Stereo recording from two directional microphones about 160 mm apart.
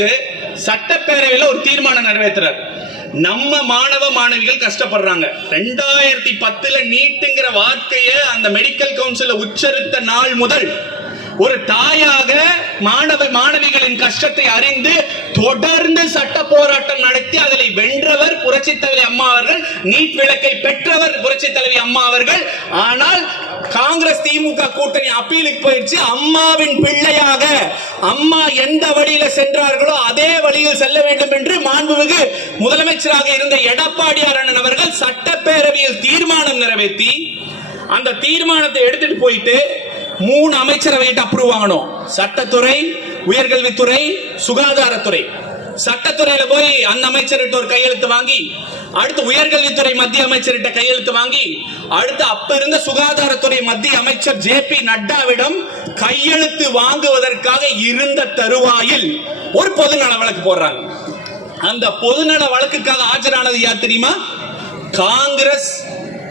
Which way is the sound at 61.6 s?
50° right (ahead or behind).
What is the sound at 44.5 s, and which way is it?
A man's voice, 45° right (ahead or behind).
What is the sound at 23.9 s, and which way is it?
A man's voice, 50° right (ahead or behind).